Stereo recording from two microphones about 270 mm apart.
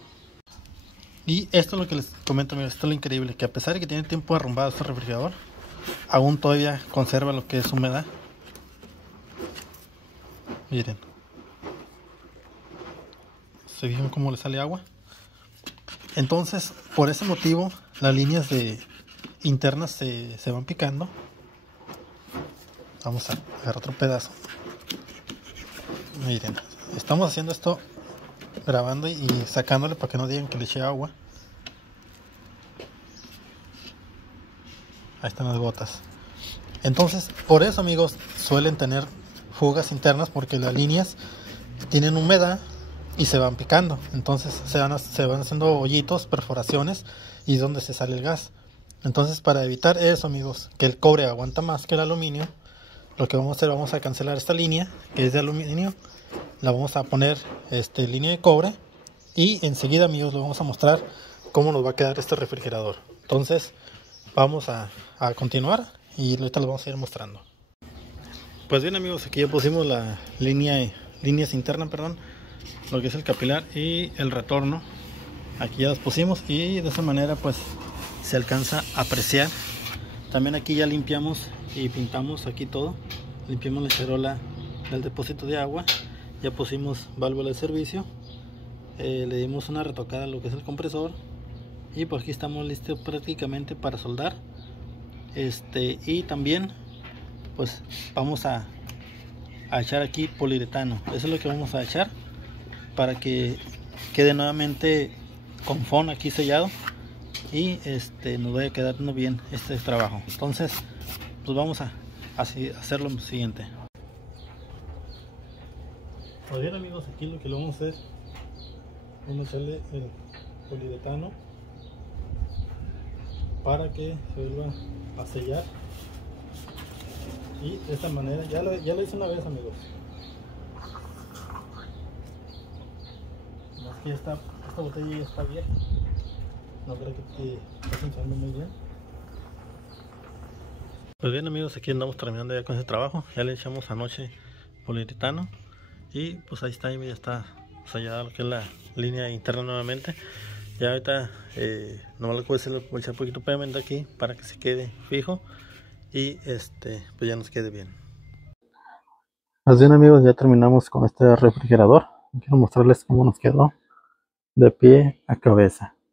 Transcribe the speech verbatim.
Y esto es lo que les comento, amigos, esto es lo increíble, que a pesar de que tiene tiempo arrumbado este refrigerador, aún todavía conserva lo que es humedad. Miren, ¿se fijan cómo le sale agua? Entonces, por ese motivo, las líneas de internas se, se van picando. Vamos a agarrar otro pedazo. Miren, estamos haciendo esto grabando y sacándole para que no digan que le eché agua. Ahí están las gotas. Entonces, por eso, amigos, suelen tener fugas internas, porque las líneas tienen humedad y se van picando. Entonces se van, se van haciendo hoyitos, perforaciones, y es donde se sale el gas. Entonces, para evitar eso, amigos, que el cobre aguanta más que el aluminio, lo que vamos a hacer, vamos a cancelar esta línea que es de aluminio, la vamos a poner este, línea de cobre, y enseguida, amigos, lo vamos a mostrar cómo nos va a quedar este refrigerador. Entonces vamos a, a continuar y ahorita lo vamos a ir mostrando. Pues bien, amigos, aquí ya pusimos la línea, líneas internas, perdón, lo que es el capilar y el retorno. Aquí ya los pusimos y de esa manera pues se alcanza a apreciar. También aquí ya limpiamos y pintamos aquí todo. Limpiamos la charola del depósito de agua. Ya pusimos válvula de servicio. Eh, le dimos una retocada a lo que es el compresor. Y pues aquí estamos listos prácticamente para soldar. Este, y también pues vamos a, a echar aquí poliuretano. Eso es lo que vamos a echar para que quede nuevamente con fondo aquí sellado y este nos vaya quedando bien este trabajo. Entonces pues vamos a, a hacer lo siguiente. Pues bien, amigos, aquí lo que lo vamos a hacer, vamos a echarle el poliuretano para que se vuelva a sellar. Y de esta manera, ya lo, ya lo hice una vez, amigos. Más que esta, esta botella ya está vieja. No creo que te esté funcionando muy bien. Pues bien, amigos, aquí andamos terminando ya con ese trabajo. Ya le echamos anoche poliuretano. Y pues ahí está, ya está sellada lo que es la línea interna nuevamente. Ya ahorita eh, nomás lo que voy a hacer, voy a echar un poquito de pegamento aquí para que se quede fijo. Y este pues ya nos quede bien. Pues bien, amigos, ya terminamos con este refrigerador. Quiero mostrarles cómo nos quedó de pie a cabeza.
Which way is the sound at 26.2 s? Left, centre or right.
Centre.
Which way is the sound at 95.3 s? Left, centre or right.
Centre.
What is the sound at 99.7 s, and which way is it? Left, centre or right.
Speech, centre.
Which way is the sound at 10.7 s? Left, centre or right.
Centre.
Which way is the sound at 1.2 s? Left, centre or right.
Centre.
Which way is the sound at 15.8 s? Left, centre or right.
Centre.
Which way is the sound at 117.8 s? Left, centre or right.
Left.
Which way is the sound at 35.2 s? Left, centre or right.
Centre.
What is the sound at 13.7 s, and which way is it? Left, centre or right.
Speech, centre.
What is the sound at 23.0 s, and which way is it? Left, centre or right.
Speech, centre.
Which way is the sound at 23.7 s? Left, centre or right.
Centre.